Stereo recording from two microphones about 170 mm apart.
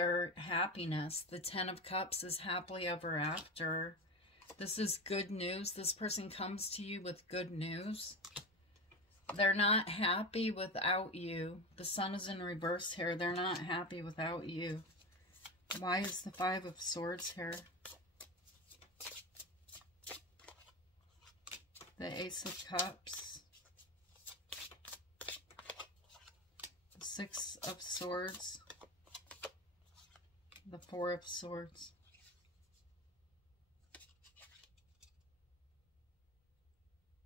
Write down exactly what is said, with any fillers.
Their happiness. The Ten of Cups is happily ever after. This is good news. This person comes to you with good news. They're not happy without you. The Sun is in reverse here. They're not happy without you. Why is the Five of Swords here? The Ace of Cups. The Six of Swords. The Four of Swords.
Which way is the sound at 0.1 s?
30° left (ahead or behind).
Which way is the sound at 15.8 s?
25° left (ahead or behind).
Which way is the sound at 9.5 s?
35° left (ahead or behind).